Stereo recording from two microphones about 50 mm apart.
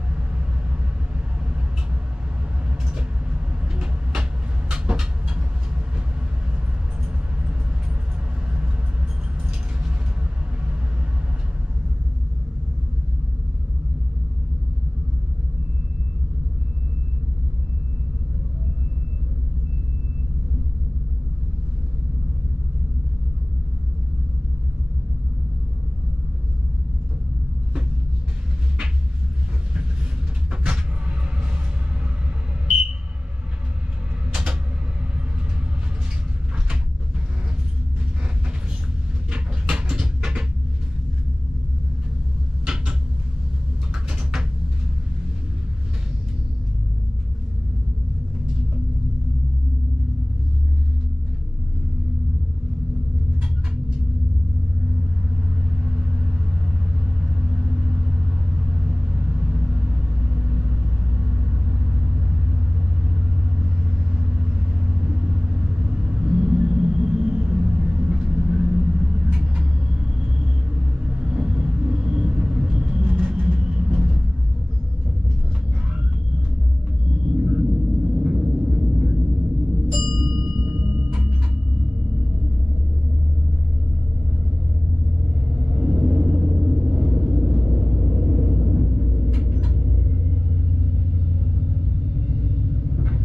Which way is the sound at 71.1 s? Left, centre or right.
Centre.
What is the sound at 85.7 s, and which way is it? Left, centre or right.
Rumble, centre.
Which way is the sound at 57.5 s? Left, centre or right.
Centre.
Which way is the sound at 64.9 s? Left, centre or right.
Right.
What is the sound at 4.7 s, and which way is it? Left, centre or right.
Vehicle, centre.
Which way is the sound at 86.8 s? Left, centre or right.
Centre.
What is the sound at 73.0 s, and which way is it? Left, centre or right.
Vehicle, right.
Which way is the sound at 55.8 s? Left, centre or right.
Right.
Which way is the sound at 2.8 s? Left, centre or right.
Centre.